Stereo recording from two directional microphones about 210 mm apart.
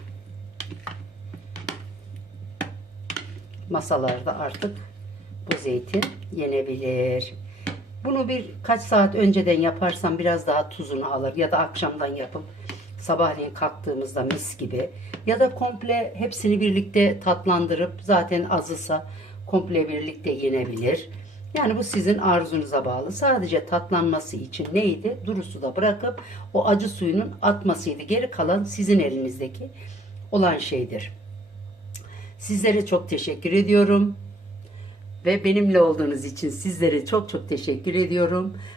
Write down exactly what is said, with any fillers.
masalarda artık bu zeytin yenebilir. Bunu birkaç saat önceden yaparsam biraz daha tuzunu alır ya da akşamdan yapıp sabahleyin kalktığımızda mis gibi ya da komple hepsini birlikte tatlandırıp zaten azısa komple birlikte yenebilir. Yani bu sizin arzunuza bağlı. Sadece tatlanması için neydi? Duru suda bırakıp o acı suyunun atmasıydı. Geri kalan sizin elinizdeki olan şeydir. Sizlere çok teşekkür ediyorum. Ve benimle olduğunuz için sizlere çok çok teşekkür ediyorum.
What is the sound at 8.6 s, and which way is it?
A woman's voice, 30° left (ahead or behind).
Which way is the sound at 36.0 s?
15° left (ahead or behind).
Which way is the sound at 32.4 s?
40° left (ahead or behind).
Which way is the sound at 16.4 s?
35° left (ahead or behind).